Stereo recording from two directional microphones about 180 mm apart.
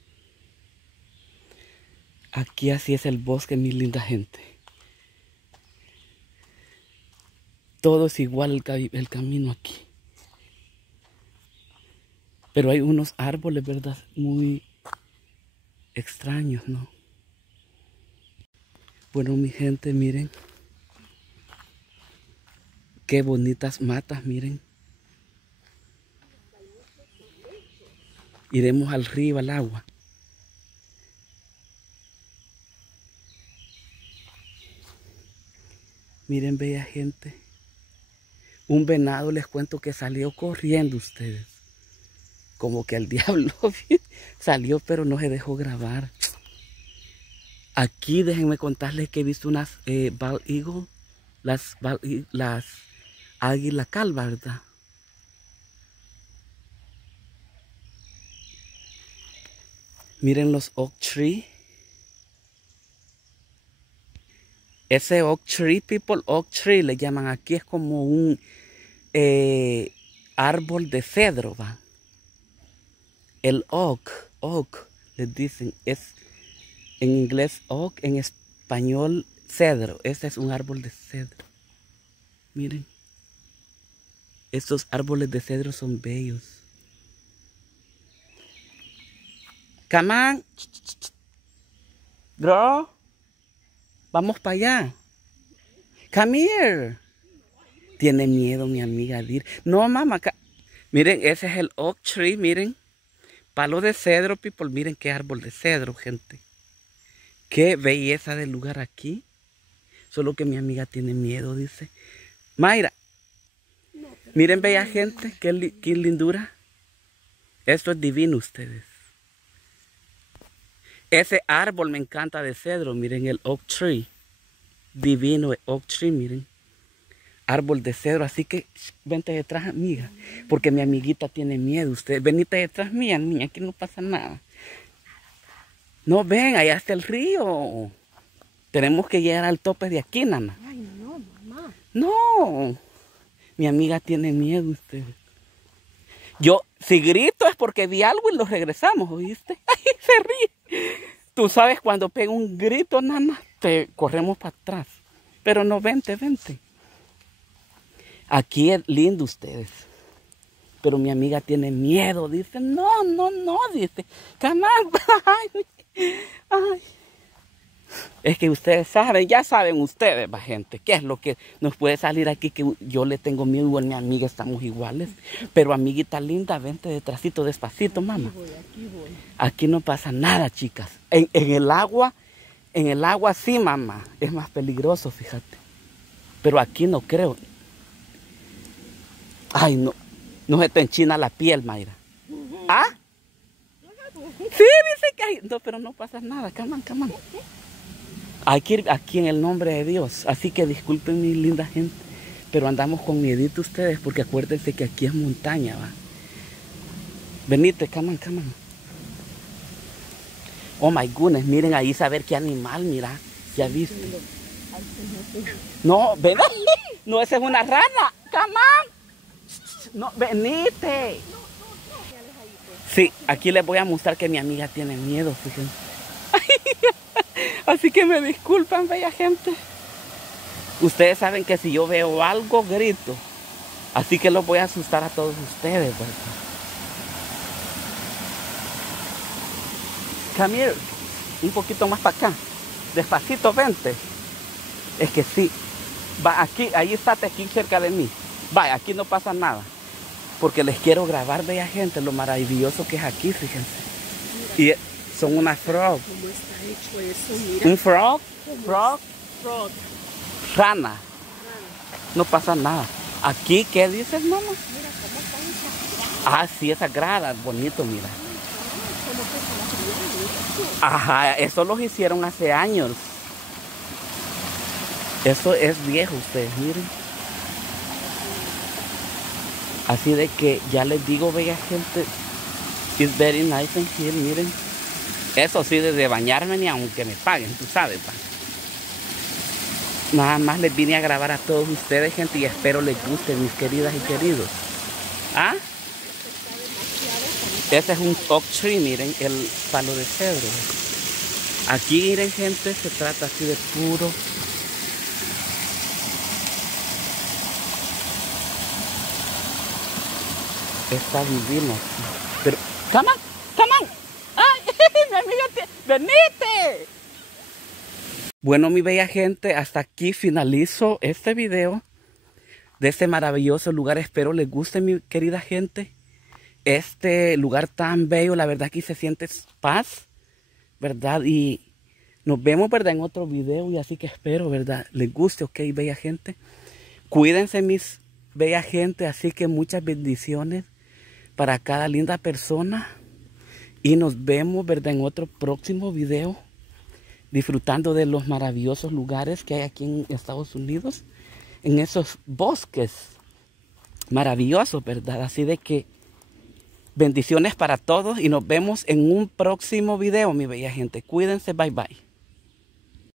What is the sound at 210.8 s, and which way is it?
Speech, 10° left (ahead or behind).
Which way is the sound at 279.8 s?
15° left (ahead or behind).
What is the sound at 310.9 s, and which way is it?
Speech, 15° left (ahead or behind).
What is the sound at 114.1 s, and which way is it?
Speech, 15° left (ahead or behind).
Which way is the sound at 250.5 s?
10° left (ahead or behind).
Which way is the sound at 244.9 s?
15° left (ahead or behind).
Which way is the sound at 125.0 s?
5° left (ahead or behind).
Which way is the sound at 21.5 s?
10° right (ahead or behind).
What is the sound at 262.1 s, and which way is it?
Speech, centre (ahead or behind).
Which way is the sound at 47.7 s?
10° left (ahead or behind).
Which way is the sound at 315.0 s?
35° left (ahead or behind).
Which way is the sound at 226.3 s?
15° left (ahead or behind).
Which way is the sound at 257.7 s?
15° left (ahead or behind).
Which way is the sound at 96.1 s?
20° left (ahead or behind).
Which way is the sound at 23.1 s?
Centre (ahead or behind).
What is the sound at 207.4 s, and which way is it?
Speech, 10° left (ahead or behind).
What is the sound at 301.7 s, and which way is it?
Speech, 5° left (ahead or behind).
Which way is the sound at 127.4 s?
5° left (ahead or behind).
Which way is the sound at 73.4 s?
10° left (ahead or behind).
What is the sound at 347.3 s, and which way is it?
Speech, 10° left (ahead or behind).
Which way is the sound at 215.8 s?
20° left (ahead or behind).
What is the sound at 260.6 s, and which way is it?
Speech, 5° left (ahead or behind).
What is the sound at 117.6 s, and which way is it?
Speech, 10° left (ahead or behind).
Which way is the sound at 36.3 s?
10° left (ahead or behind).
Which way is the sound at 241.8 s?
20° left (ahead or behind).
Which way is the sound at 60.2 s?
5° left (ahead or behind).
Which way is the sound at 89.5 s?
5° left (ahead or behind).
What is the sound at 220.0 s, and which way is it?
Speech, 15° left (ahead or behind).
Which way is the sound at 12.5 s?
25° left (ahead or behind).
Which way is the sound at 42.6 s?
15° left (ahead or behind).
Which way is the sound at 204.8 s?
10° left (ahead or behind).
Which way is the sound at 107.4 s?
5° left (ahead or behind).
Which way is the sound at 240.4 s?
15° left (ahead or behind).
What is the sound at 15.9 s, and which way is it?
Speech, 10° left (ahead or behind).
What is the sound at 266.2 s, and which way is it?
Speech, 10° left (ahead or behind).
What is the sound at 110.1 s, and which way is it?
Speech, 15° left (ahead or behind).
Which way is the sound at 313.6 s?
30° left (ahead or behind).